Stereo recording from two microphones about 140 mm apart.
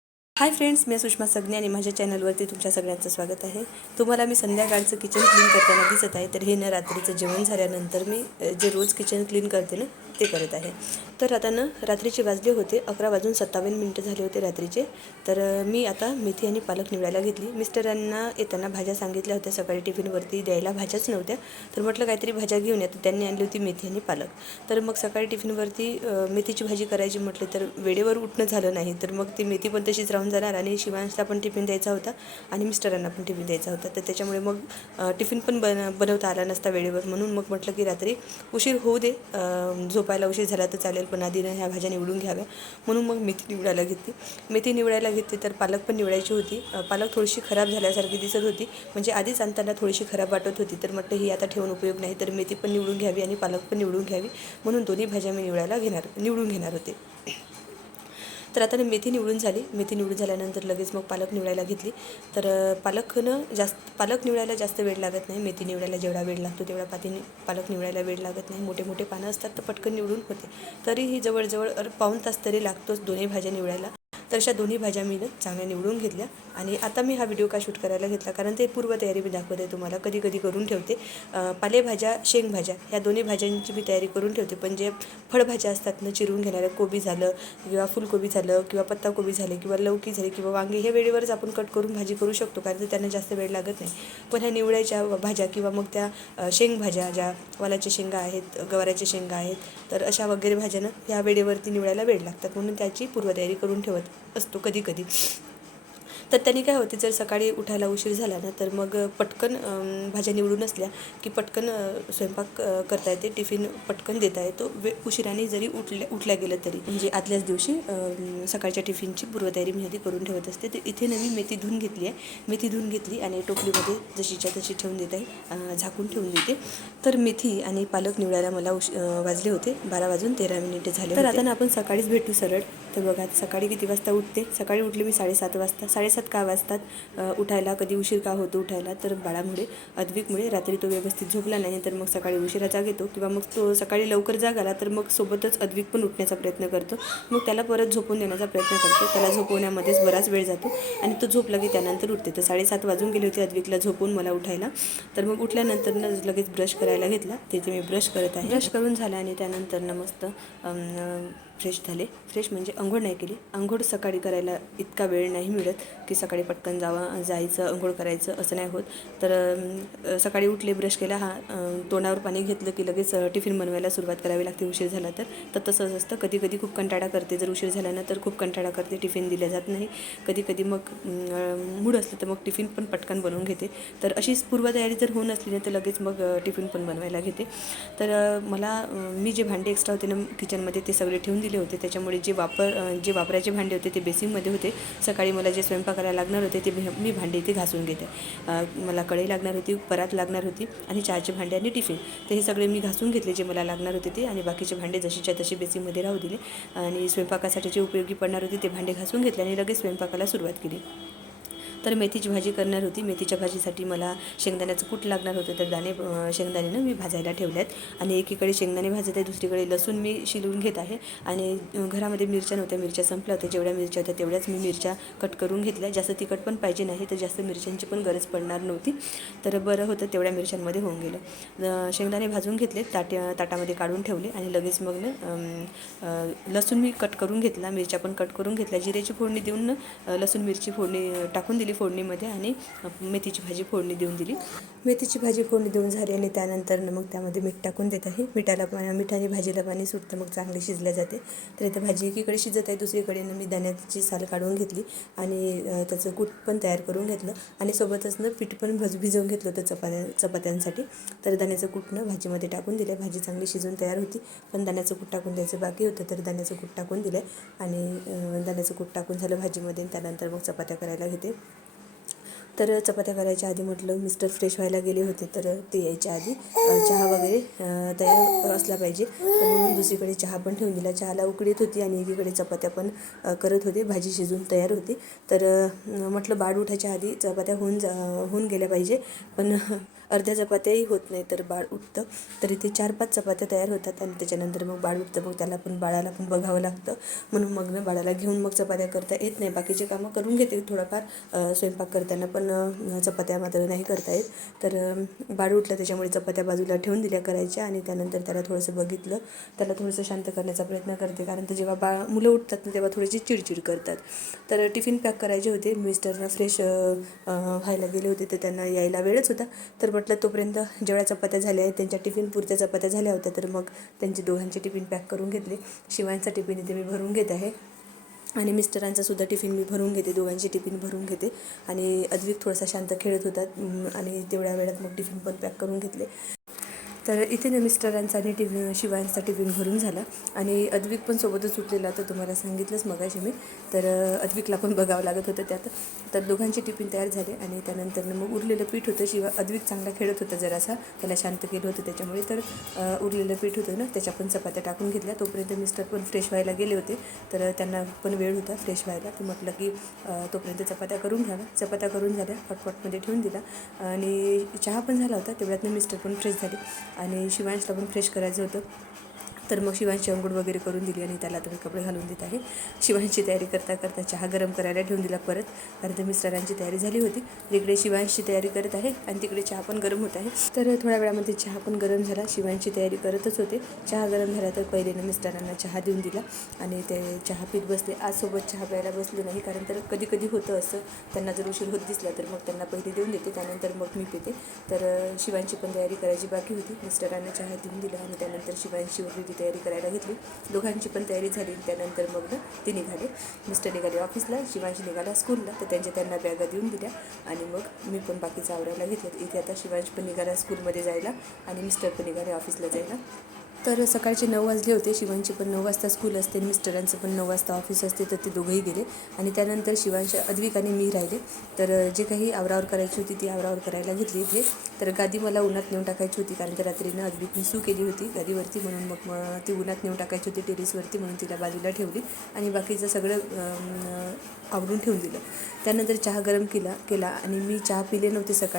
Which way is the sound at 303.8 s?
45° left (ahead or behind).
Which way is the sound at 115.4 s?
10° left (ahead or behind).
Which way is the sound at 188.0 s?
5° left (ahead or behind).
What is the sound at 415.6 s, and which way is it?
A woman's voice, 25° left (ahead or behind).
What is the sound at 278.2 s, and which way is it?
A child's voice, 50° left (ahead or behind).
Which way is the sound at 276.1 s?
45° left (ahead or behind).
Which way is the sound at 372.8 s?
10° left (ahead or behind).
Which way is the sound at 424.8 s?
20° left (ahead or behind).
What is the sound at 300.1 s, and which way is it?
A woman's voice, 30° left (ahead or behind).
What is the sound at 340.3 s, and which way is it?
Speech, 20° left (ahead or behind).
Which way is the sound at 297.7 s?
30° left (ahead or behind).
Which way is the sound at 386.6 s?
15° left (ahead or behind).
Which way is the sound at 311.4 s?
25° left (ahead or behind).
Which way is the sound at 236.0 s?
5° left (ahead or behind).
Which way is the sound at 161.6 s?
10° left (ahead or behind).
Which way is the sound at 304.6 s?
25° left (ahead or behind).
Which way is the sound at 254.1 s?
30° left (ahead or behind).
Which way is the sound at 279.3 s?
45° left (ahead or behind).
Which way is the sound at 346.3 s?
15° left (ahead or behind).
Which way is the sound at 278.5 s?
30° left (ahead or behind).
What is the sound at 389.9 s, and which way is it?
Speech, 10° left (ahead or behind).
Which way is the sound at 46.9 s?
5° left (ahead or behind).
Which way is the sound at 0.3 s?
10° left (ahead or behind).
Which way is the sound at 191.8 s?
10° left (ahead or behind).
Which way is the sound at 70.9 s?
10° left (ahead or behind).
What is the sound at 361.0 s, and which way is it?
Speech, 10° left (ahead or behind).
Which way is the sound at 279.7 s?
30° left (ahead or behind).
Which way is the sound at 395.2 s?
15° left (ahead or behind).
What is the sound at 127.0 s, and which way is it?
A woman's voice, 5° left (ahead or behind).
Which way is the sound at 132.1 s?
25° left (ahead or behind).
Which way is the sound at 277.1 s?
25° left (ahead or behind).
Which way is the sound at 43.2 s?
15° left (ahead or behind).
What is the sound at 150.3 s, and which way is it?
Speech, 15° left (ahead or behind).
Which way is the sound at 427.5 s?
25° left (ahead or behind).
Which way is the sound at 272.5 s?
25° left (ahead or behind).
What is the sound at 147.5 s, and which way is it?
Speech, 10° left (ahead or behind).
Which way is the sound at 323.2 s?
25° left (ahead or behind).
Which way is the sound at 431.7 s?
20° left (ahead or behind).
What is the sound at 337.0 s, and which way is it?
Speech, 10° left (ahead or behind).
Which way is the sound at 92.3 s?
10° left (ahead or behind).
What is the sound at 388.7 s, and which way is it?
Speech, 15° left (ahead or behind).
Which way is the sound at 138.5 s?
10° left (ahead or behind).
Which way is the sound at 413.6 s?
25° left (ahead or behind).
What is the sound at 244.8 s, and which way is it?
A woman's voice, 30° left (ahead or behind).